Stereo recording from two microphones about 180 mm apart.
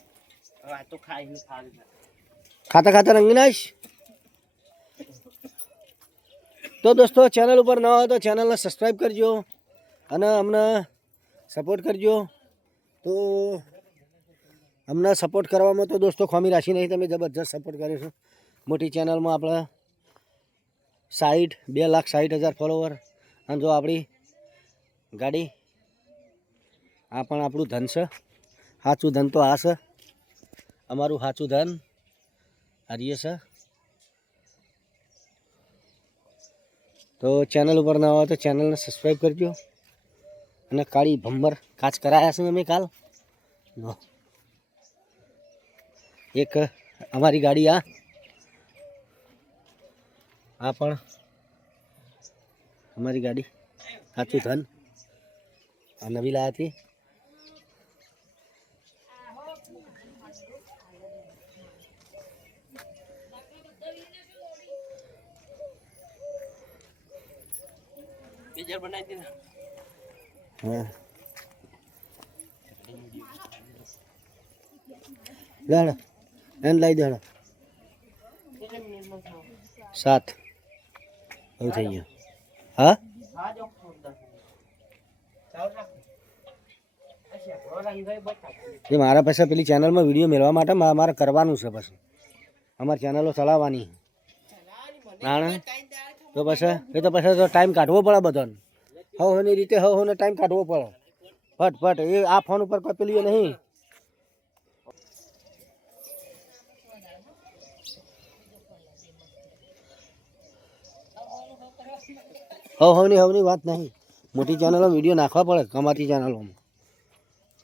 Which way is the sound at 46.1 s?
Centre (ahead or behind).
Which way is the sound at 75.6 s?
15° right (ahead or behind).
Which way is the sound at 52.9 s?
10° left (ahead or behind).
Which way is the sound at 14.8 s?
15° right (ahead or behind).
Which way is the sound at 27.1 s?
5° left (ahead or behind).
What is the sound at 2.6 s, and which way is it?
Speech, 10° left (ahead or behind).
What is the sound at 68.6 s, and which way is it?
Speech, centre (ahead or behind).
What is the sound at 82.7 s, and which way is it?
A man's voice, 10° left (ahead or behind).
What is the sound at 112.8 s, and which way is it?
A man's voice, 5° right (ahead or behind).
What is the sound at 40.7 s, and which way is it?
Speech, 5° left (ahead or behind).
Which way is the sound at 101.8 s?
10° left (ahead or behind).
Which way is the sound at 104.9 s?
10° left (ahead or behind).